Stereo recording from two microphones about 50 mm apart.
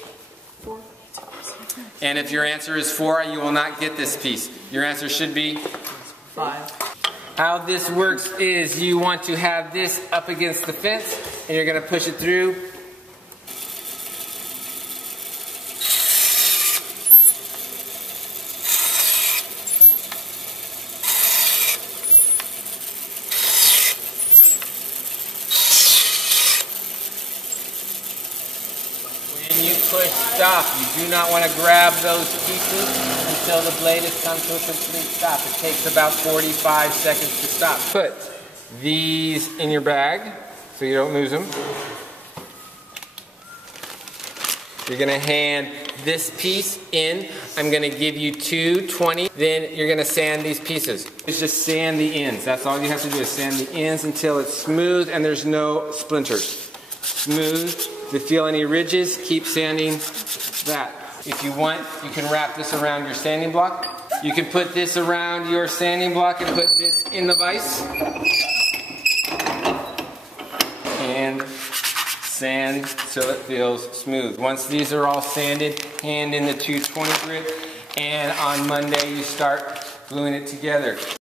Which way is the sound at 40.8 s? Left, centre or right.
Centre.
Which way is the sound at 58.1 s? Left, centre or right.
Right.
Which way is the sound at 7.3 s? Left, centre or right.
Right.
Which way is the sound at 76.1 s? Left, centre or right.
Centre.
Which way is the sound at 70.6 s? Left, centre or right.
Centre.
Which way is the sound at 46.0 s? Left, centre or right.
Centre.